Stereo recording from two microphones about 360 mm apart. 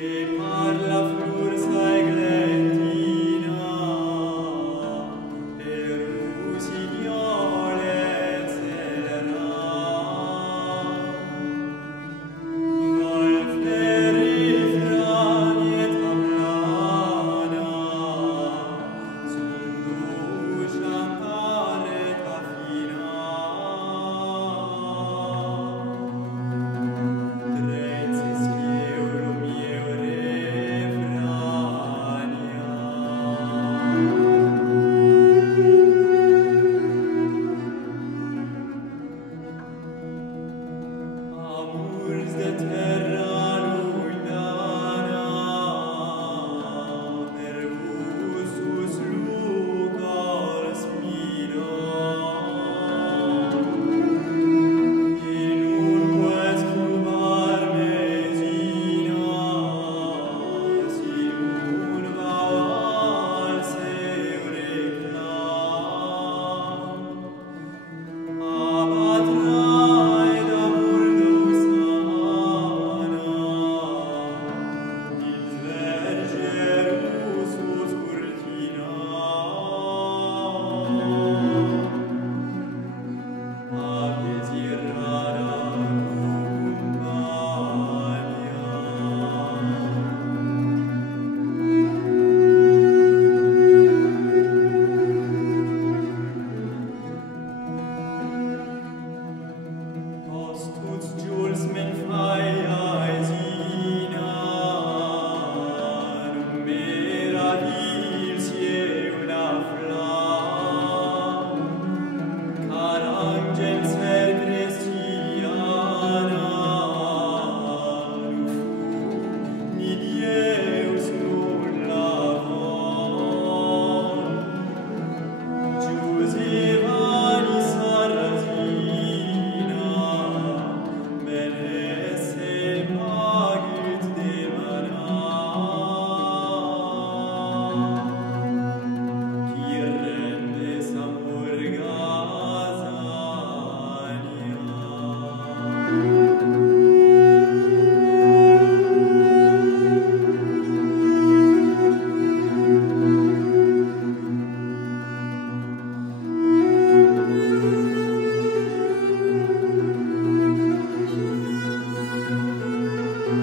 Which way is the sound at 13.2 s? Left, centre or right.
Left.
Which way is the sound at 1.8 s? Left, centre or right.
Left.